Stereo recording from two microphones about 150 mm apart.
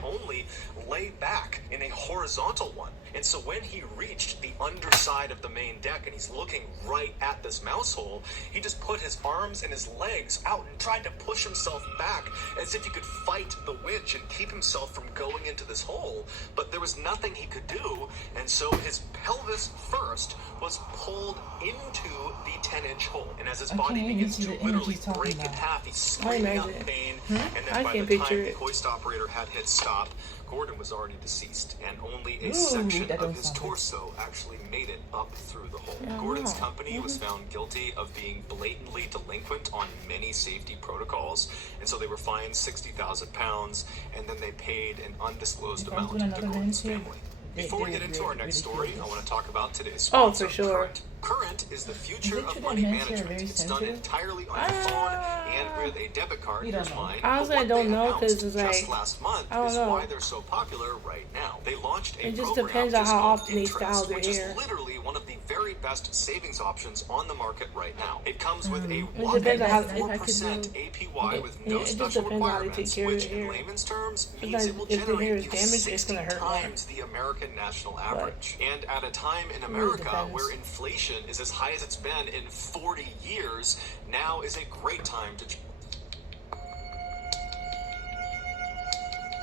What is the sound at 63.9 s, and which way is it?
A man's voice, 20° right (ahead or behind).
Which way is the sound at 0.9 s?
20° right (ahead or behind).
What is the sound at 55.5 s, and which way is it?
Speech, 20° right (ahead or behind).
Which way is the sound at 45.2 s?
20° right (ahead or behind).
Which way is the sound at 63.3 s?
20° right (ahead or behind).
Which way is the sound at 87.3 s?
20° right (ahead or behind).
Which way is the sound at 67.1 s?
20° right (ahead or behind).